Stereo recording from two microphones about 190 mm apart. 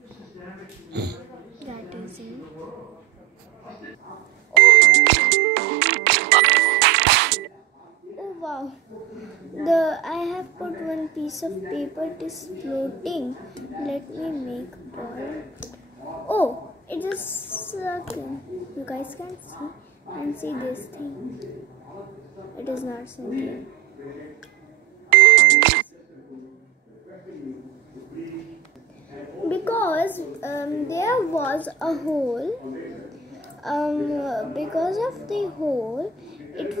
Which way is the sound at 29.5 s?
10° left (ahead or behind).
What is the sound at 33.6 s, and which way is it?
A child's voice, centre (ahead or behind).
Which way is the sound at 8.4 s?
Centre (ahead or behind).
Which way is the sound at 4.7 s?
65° right (ahead or behind).